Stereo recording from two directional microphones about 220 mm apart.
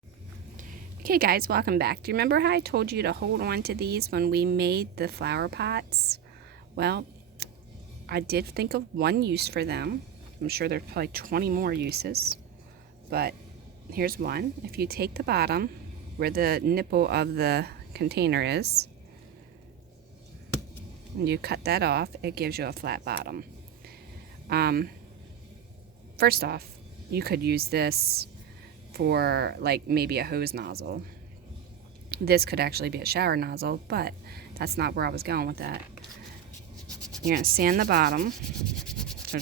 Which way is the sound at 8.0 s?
45° right (ahead or behind).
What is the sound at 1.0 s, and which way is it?
Speech, 40° right (ahead or behind).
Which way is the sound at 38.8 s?
5° left (ahead or behind).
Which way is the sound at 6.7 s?
50° right (ahead or behind).